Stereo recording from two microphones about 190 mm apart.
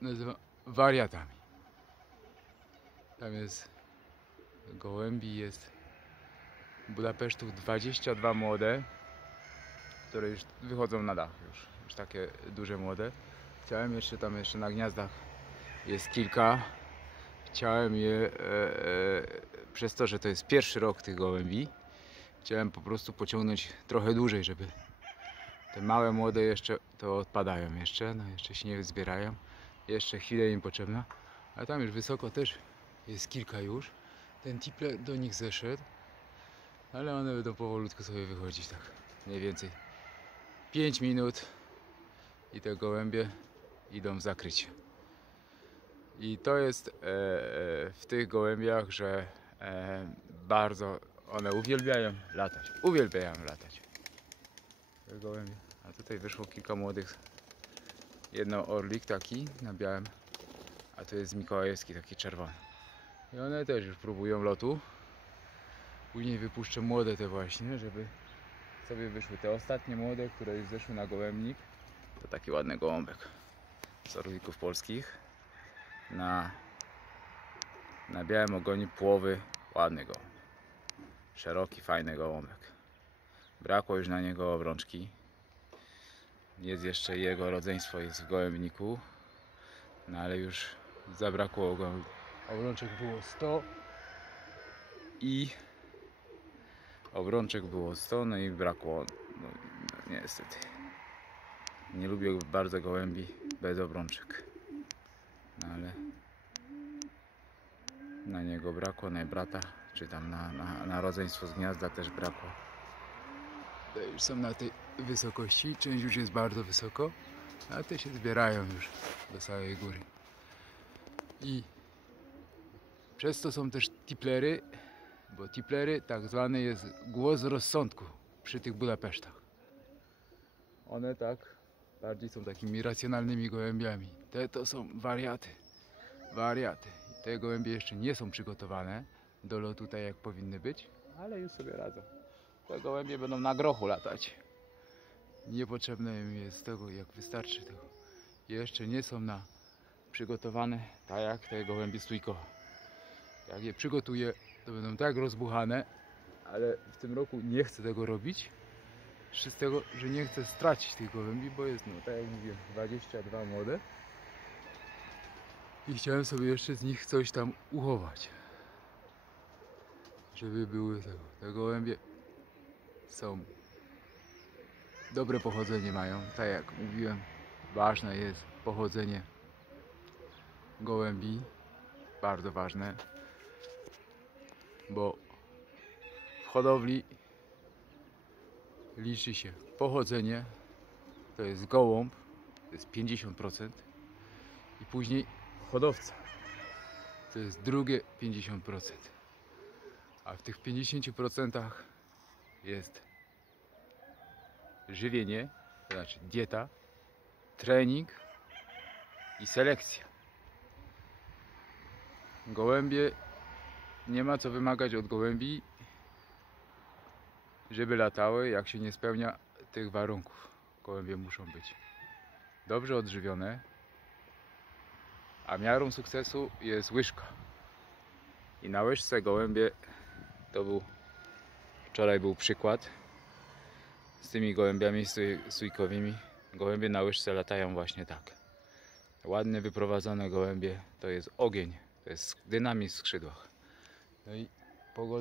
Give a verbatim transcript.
nazywa wariatami. Tam jest gołębi, jest Budapesztów dwadzieścia dwa młode, które już wychodzą na dach, już, już takie duże młode. Chciałem jeszcze tam jeszcze na gniazdach jest kilka. Chciałem je, e, e, przez to, że to jest pierwszy rok tych gołębi, chciałem po prostu pociągnąć trochę dłużej, żeby te małe młode jeszcze to odpadają jeszcze, no jeszcze się nie zbierają. Jeszcze chwilę im potrzebna, ale tam już wysoko też jest kilka już. Ten tipler do nich zeszedł, ale one będą powolutku sobie wychodzić, tak mniej więcej pięć minut i te gołębie idą w zakrycie. I to jest e, w tych gołębiach, że e, bardzo one uwielbiają latać, uwielbiają latać. Te gołębie. A tutaj wyszło kilka młodych. Jedno orlik taki na białym, a tu jest mikołajewski taki czerwony. I one też już próbują lotu. Później wypuszczę młode te właśnie, żeby sobie wyszły te ostatnie młode, które już zeszły na gołębnik. To taki ładny gołąbek z orlików polskich. Na, na białym ogonie płowy, ładny gołąbek. Szeroki, fajny gołąbek. Brakło już na niego obrączki. Jest jeszcze jego rodzeństwo jest w gołębniku, no ale już zabrakło go. Obrączek było sto i obrączek było sto, no i brakło, no, no, niestety. Nie lubię bardzo gołębi bez obrączek, no ale na niego brakło, na brata, czy tam na, na, na rodzeństwo z gniazda też brakło. Już są na tej wysokości, część już jest bardzo wysoko, a te się zbierają już do samej góry. I przez to są też tiplery, bo tiplery tak zwany jest głos rozsądku przy tych Budapesztach. One tak bardziej są takimi racjonalnymi gołębiami. Te to są wariaty, wariaty. Te gołębie jeszcze nie są przygotowane do lotu tak jak powinny być, ale już sobie radzą. Te gołębie będą na grochu latać. Niepotrzebne im jest tego, jak wystarczy tego. Jeszcze nie są na przygotowane tak jak te gołębie stójkowe. Jak je przygotuję, to będą tak rozbuchane, ale w tym roku nie chcę tego robić. Z tego, że nie chcę stracić tych gołębi, bo jest, no tak jak mówię, dwadzieścia dwa młode. I chciałem sobie jeszcze z nich coś tam uchować. Żeby były tego. Te gołębie są dobre pochodzenie mają, tak jak mówiłem, ważne jest pochodzenie gołębi, bardzo ważne, bo w hodowli liczy się pochodzenie, to jest gołąb, to jest pięćdziesiąt procent i później hodowca, to jest drugie pięćdziesiąt procent, a w tych pięćdziesięciu procentach jest żywienie, to znaczy dieta, trening i selekcja. Gołębie, nie ma co wymagać od gołębi, żeby latały, jak się nie spełnia tych warunków. Gołębie muszą być dobrze odżywione, a miarą sukcesu jest łyżka. I na łyżce gołębie, to był wczoraj był przykład z tymi gołębiami stójkowymi. Gołębie na łyżce latają właśnie tak. Ładnie wyprowadzone gołębie to jest ogień, to jest dynamizm w skrzydłach. No i pogoda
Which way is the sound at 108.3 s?
10° left (ahead or behind).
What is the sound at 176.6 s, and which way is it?
Speech, 50° left (ahead or behind).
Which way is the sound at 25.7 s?
Centre (ahead or behind).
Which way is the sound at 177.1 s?
50° left (ahead or behind).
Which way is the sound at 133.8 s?
5° left (ahead or behind).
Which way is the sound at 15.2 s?
45° left (ahead or behind).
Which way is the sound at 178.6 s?
5° left (ahead or behind).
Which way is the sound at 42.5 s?
5° right (ahead or behind).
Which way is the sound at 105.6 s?
10° left (ahead or behind).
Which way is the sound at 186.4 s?
10° left (ahead or behind).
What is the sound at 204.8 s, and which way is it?
A man's voice, 5° left (ahead or behind).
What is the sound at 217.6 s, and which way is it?
Speech, 5° left (ahead or behind).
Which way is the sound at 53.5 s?
5° left (ahead or behind).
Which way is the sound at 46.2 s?
Centre (ahead or behind).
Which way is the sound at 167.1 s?
5° left (ahead or behind).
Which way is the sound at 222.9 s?
10° left (ahead or behind).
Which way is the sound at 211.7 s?
55° left (ahead or behind).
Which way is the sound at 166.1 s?
15° right (ahead or behind).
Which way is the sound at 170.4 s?
5° left (ahead or behind).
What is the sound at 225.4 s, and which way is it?
Speech, 5° left (ahead or behind).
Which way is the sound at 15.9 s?
5° left (ahead or behind).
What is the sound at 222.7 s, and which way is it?
Speech, 10° left (ahead or behind).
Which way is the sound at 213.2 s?
50° left (ahead or behind).